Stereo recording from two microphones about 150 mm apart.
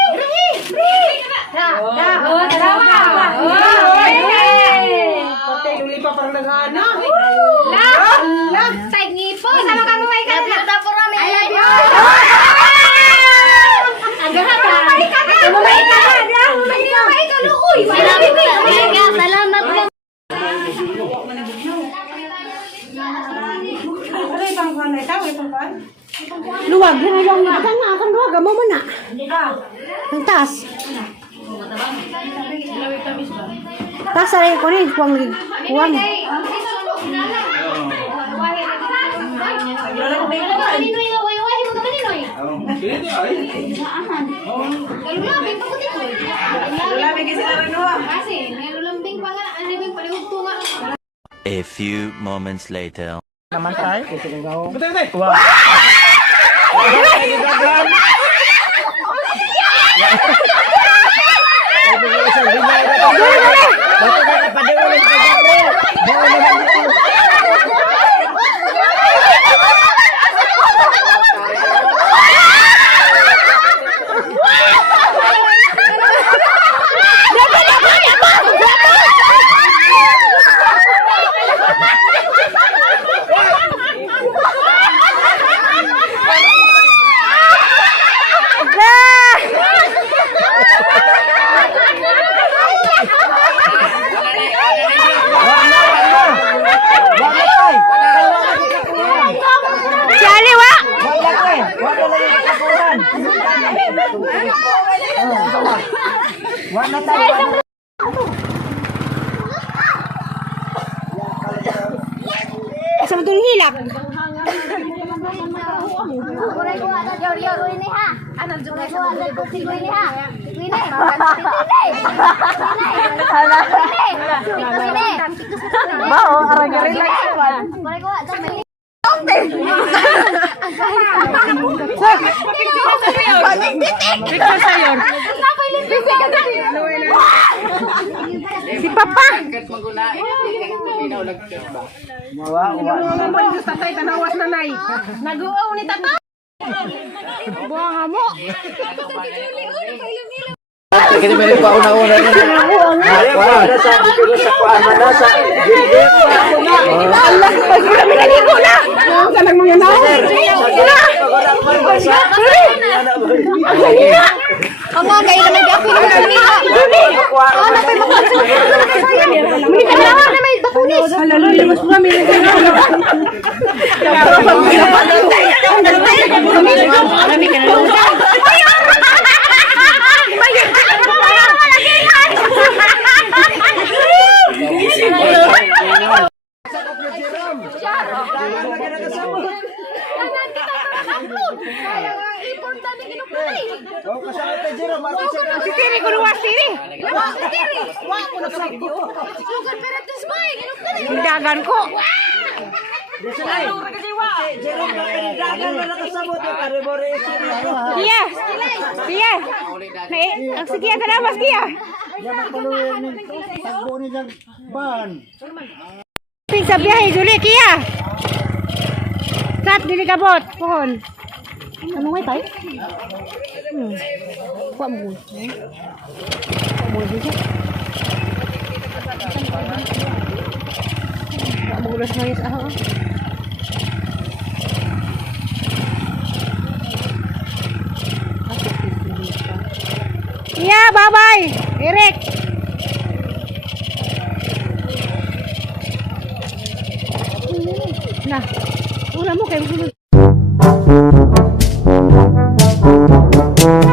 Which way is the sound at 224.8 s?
5° right (ahead or behind).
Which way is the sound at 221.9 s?
15° right (ahead or behind).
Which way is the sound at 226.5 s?
15° right (ahead or behind).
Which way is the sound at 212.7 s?
50° left (ahead or behind).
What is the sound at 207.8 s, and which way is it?
Chatter, 30° right (ahead or behind).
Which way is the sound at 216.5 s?
10° right (ahead or behind).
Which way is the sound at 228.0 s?
10° right (ahead or behind).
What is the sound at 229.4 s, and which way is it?
Speech, 10° right (ahead or behind).